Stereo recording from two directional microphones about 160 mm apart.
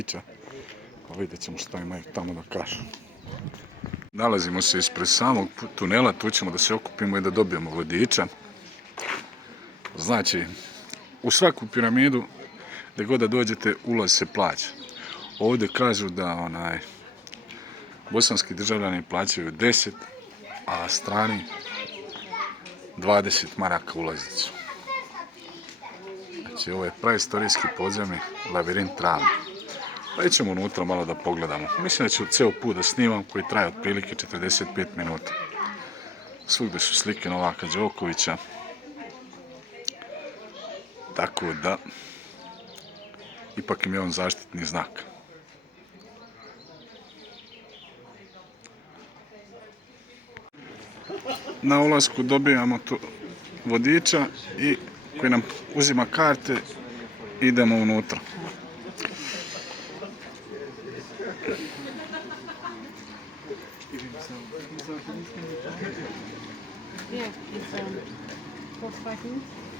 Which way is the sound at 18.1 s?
30° right (ahead or behind).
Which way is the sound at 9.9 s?
30° right (ahead or behind).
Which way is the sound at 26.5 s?
30° right (ahead or behind).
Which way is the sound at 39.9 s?
20° right (ahead or behind).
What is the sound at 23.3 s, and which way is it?
Speech, 30° right (ahead or behind).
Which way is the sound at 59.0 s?
25° right (ahead or behind).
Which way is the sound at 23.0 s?
35° right (ahead or behind).